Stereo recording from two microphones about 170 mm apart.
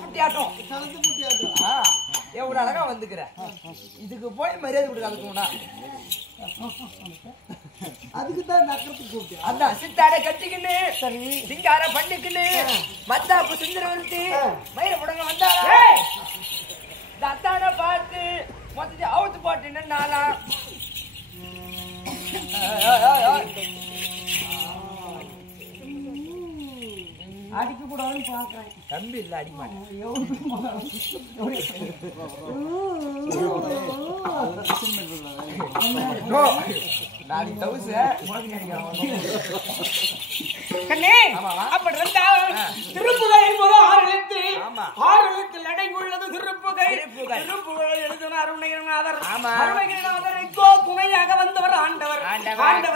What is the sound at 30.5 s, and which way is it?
Speech, 20° left (ahead or behind).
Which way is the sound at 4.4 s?
10° right (ahead or behind).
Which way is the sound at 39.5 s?
Centre (ahead or behind).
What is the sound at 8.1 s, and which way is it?
A woman's voice, 15° left (ahead or behind).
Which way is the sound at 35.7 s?
15° left (ahead or behind).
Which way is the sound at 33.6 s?
20° left (ahead or behind).